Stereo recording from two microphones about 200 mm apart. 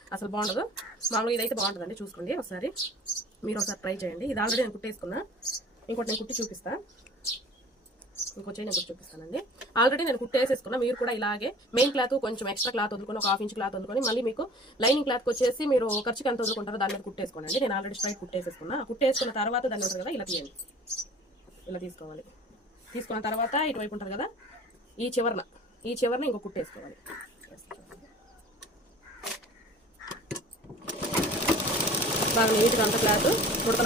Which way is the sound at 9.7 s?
20° left (ahead or behind).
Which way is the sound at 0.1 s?
20° left (ahead or behind).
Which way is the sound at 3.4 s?
15° left (ahead or behind).